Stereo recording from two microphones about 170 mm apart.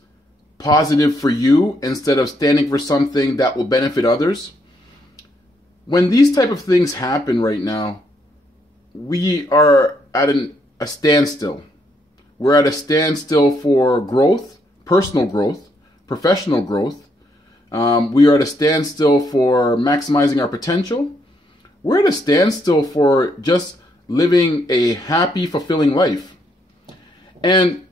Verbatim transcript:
positive for you instead of standing for something that will benefit others. When these type of things happen right now, we are at an, a standstill. We're at a standstill for growth, personal growth, professional growth. Um, we are at a standstill for maximizing our potential. We're at a standstill for just living a happy, fulfilling life. And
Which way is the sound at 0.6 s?
20° left (ahead or behind).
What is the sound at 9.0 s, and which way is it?
Speech, 20° left (ahead or behind).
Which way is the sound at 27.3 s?
25° left (ahead or behind).